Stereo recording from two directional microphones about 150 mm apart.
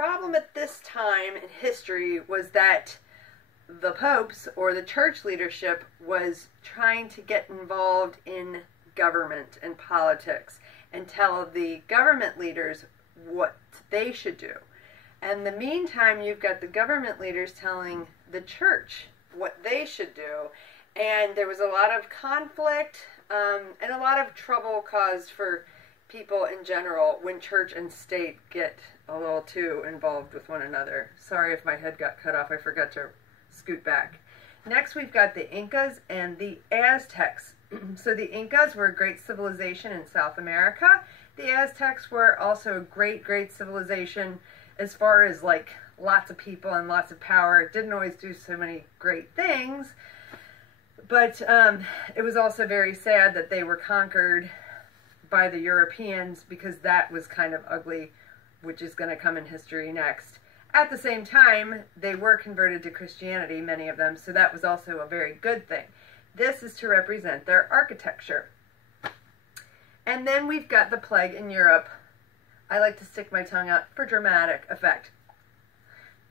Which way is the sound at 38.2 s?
40° right (ahead or behind).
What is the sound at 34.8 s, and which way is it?
Speech, 40° right (ahead or behind).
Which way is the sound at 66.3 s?
40° right (ahead or behind).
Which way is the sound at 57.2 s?
40° right (ahead or behind).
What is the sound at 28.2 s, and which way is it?
Speech, 40° right (ahead or behind).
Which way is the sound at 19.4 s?
40° right (ahead or behind).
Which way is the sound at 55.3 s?
35° right (ahead or behind).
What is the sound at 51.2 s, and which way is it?
Speech, 40° right (ahead or behind).